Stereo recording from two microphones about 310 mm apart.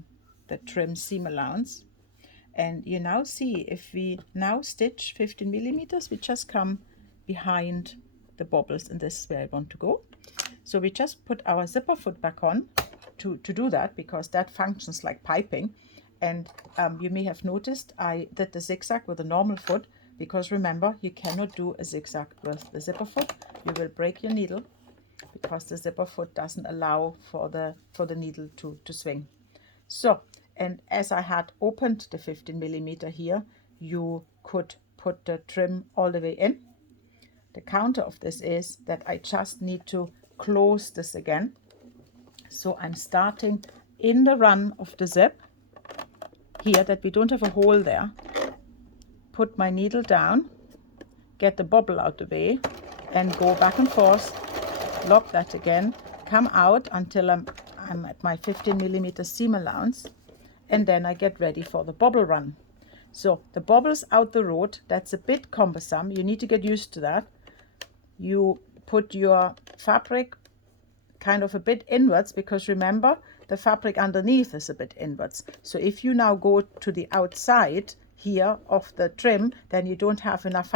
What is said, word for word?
the trim seam allowance. And you now see if we now stitch fifteen millimeters, we just come behind the bobbles, and this is where I want to go. So we just put our zipper foot back on to, to do that, because that functions like piping. And um, you may have noticed I did the zigzag with a normal foot, because remember, you cannot do a zigzag with the zipper foot. You will break your needle, because the zipper foot doesn't allow for the for the needle to, to swing. So, and as I had opened the fifteen millimeter here, you could put the trim all the way in. The counter of this is that I just need to close this again. So I'm starting in the run of the zip here, that we don't have a hole there. Put my needle down, get the bobble out the way, and go back and forth, lock that again, come out until I'm, I'm at my fifteen millimeter seam allowance, and then I get ready for the bobble run. So the bobbles out the road, that's a bit cumbersome. You need to get used to that. You put your fabric kind of a bit inwards, because remember, the fabric underneath is a bit inwards. So if you now go to the outside here of the trim, then you don't have enough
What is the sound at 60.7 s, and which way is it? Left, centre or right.
Speech, centre.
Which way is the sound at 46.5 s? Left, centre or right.
Centre.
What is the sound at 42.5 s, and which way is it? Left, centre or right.
Speech, centre.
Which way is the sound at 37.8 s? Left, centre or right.
Centre.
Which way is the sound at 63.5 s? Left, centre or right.
Centre.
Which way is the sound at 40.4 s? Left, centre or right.
Centre.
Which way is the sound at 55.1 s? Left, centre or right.
Centre.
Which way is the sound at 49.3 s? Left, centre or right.
Centre.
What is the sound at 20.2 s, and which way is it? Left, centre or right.
A woman's voice, centre.